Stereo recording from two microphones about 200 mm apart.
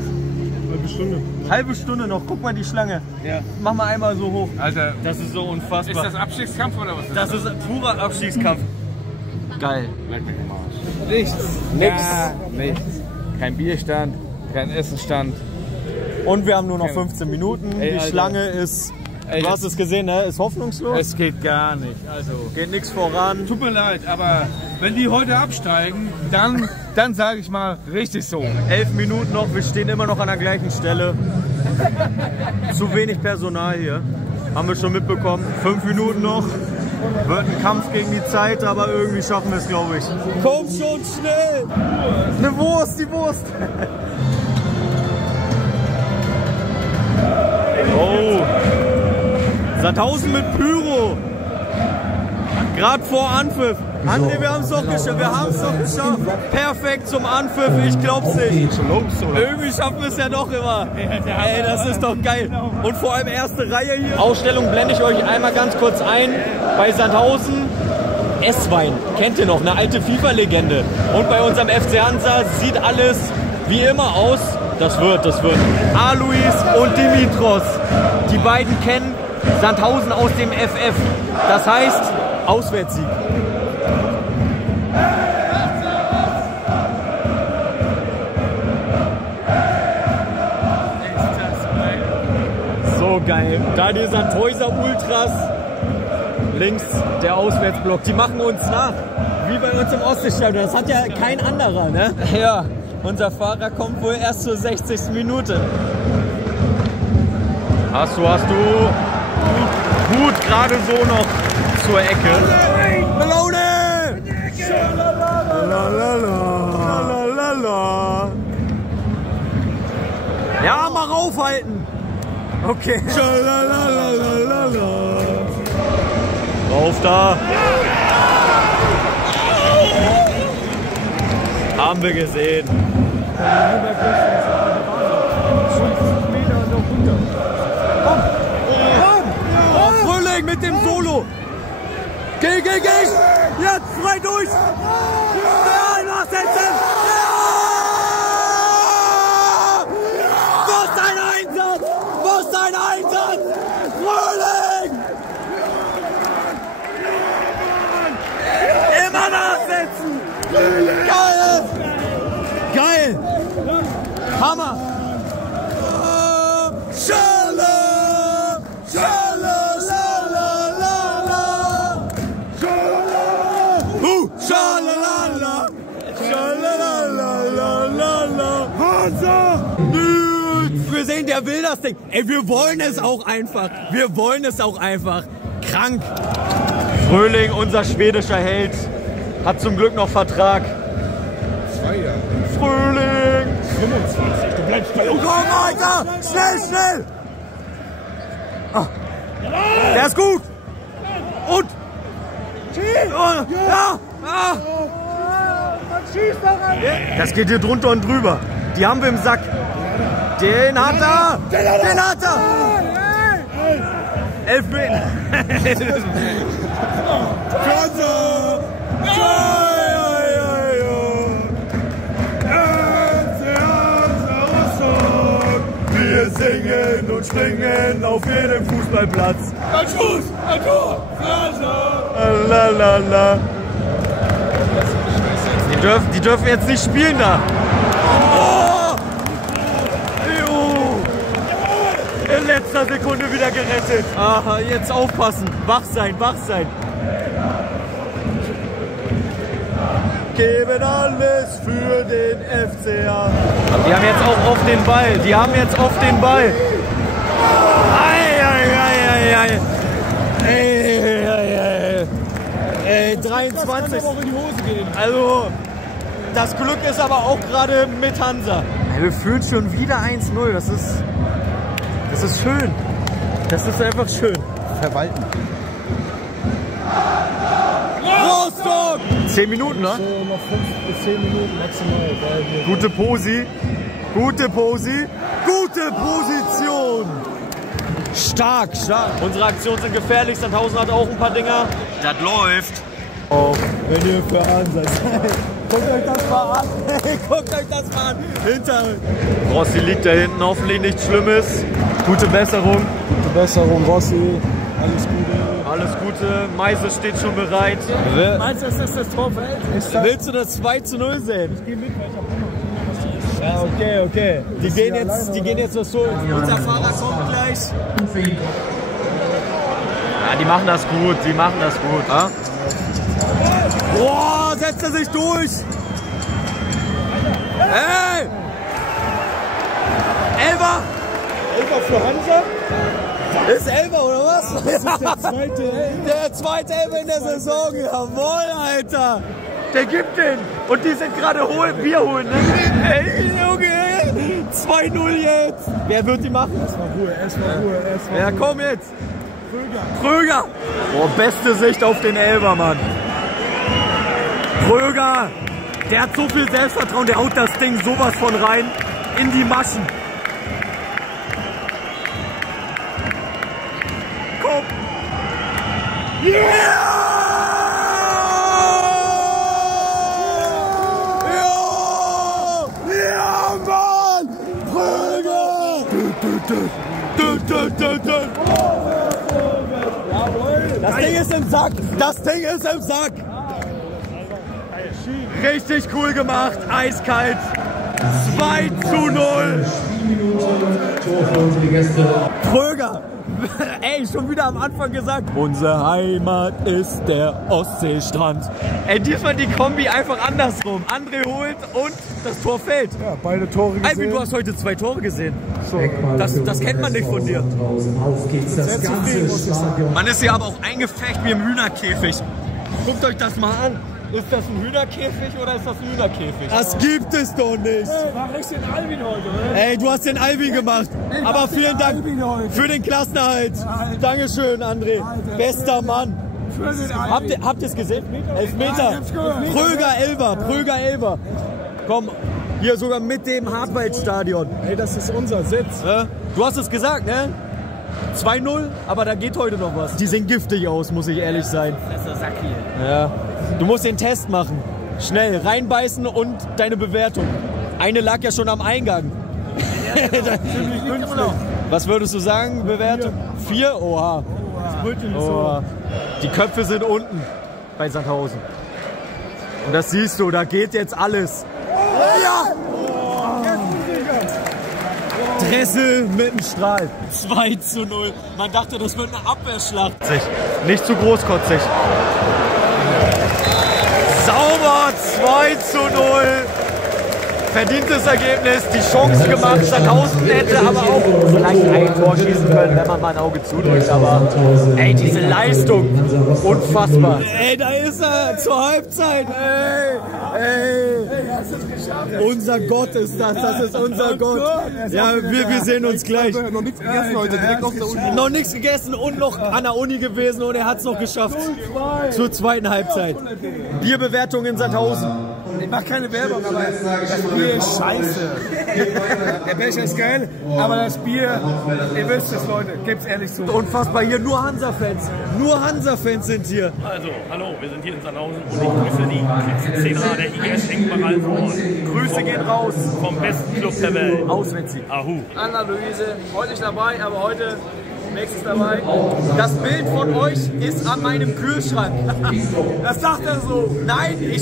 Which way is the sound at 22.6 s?
20° right (ahead or behind).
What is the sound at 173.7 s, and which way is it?
Battle cry, 50° right (ahead or behind).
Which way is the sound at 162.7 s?
45° left (ahead or behind).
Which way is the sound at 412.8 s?
60° right (ahead or behind).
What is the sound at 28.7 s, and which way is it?
Speech, 5° left (ahead or behind).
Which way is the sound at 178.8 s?
65° right (ahead or behind).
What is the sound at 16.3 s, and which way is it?
Speech, 30° left (ahead or behind).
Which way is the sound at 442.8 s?
25° left (ahead or behind).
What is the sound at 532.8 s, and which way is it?
Speech, 15° right (ahead or behind).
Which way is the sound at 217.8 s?
60° right (ahead or behind).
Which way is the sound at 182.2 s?
40° right (ahead or behind).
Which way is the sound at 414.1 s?
40° right (ahead or behind).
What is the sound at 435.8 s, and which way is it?
A man's voice, 35° left (ahead or behind).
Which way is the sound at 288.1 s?
55° left (ahead or behind).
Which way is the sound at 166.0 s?
55° right (ahead or behind).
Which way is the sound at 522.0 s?
15° right (ahead or behind).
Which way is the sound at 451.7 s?
35° left (ahead or behind).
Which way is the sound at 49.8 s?
10° right (ahead or behind).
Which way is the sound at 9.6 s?
Centre (ahead or behind).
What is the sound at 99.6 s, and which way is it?
Speech, 40° left (ahead or behind).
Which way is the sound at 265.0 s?
10° left (ahead or behind).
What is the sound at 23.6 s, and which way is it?
Speech, 40° left (ahead or behind).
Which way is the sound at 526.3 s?
5° right (ahead or behind).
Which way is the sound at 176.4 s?
20° right (ahead or behind).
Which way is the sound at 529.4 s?
Centre (ahead or behind).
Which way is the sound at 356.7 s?
15° right (ahead or behind).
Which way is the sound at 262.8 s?
45° left (ahead or behind).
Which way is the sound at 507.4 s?
20° left (ahead or behind).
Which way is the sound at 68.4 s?
30° right (ahead or behind).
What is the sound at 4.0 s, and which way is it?
Speech, 30° left (ahead or behind).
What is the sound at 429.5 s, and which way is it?
Speech, 45° left (ahead or behind).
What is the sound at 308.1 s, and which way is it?
Speech, 30° left (ahead or behind).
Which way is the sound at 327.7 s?
5° left (ahead or behind).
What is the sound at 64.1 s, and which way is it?
A man's voice, 25° right (ahead or behind).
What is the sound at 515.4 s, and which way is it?
Speech, 60° left (ahead or behind).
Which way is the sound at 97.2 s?
20° right (ahead or behind).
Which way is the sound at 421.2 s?
40° left (ahead or behind).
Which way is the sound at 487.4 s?
35° right (ahead or behind).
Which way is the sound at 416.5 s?
55° left (ahead or behind).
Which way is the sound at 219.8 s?
10° right (ahead or behind).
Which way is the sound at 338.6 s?
50° left (ahead or behind).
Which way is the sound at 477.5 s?
Centre (ahead or behind).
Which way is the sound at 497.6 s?
25° right (ahead or behind).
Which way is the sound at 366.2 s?
35° right (ahead or behind).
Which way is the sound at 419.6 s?
45° left (ahead or behind).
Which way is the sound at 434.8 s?
35° right (ahead or behind).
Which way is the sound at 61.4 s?
10° right (ahead or behind).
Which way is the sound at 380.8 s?
40° left (ahead or behind).